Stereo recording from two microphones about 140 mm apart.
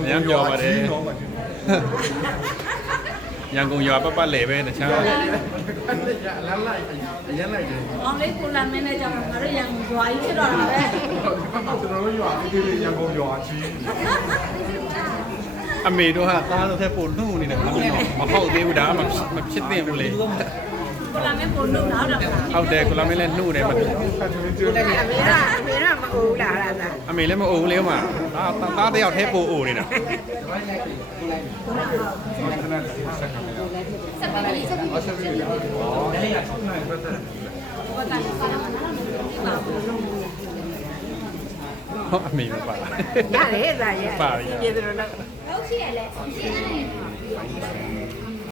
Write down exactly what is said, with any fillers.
ရမ်းပြောပါတယ်ရန်ကုန်ရွာပတ်ပတ်လေပဲတခြားလမ်းလိုက်အရင်လိုက်တယ်အောင်လေးကိုလမ်းမင်းနဲ့ကြောင့်ငါတို့ရန်ကုန်ရွာကြီးဖြစ်တော့တာပဲကျွန်တော်တို့ရွာကြီးတွေရန်ကုန်ရွာကြီးအမေတို့ဟာသားတို့တဲ့ပုံနှုတ်နေတယ်မဟုတ်သေးဘူးဒါမှမဖြစ်သင့်ဘူးလေကိုလာမင်းပုံနှုတ်တော့တာဟုတ်တယ်ကိုလာမင်းလည်းနှုတ်တယ်မဖြစ်ဘူးအမေကအမေကမအိုးလာတာအမေလည်းမအိုးလေမှာသားသားတယောက်ထဲပို့အိုးနေတာဟုတ်အမေမပါရတယ်ဒါရဲ့ပါတယ်ပြည်သူတို့ဟုတ်ရှိရလေ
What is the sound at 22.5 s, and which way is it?
Speech, 10° right (ahead or behind).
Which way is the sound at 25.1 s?
20° left (ahead or behind).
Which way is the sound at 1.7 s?
5° right (ahead or behind).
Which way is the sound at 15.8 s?
5° right (ahead or behind).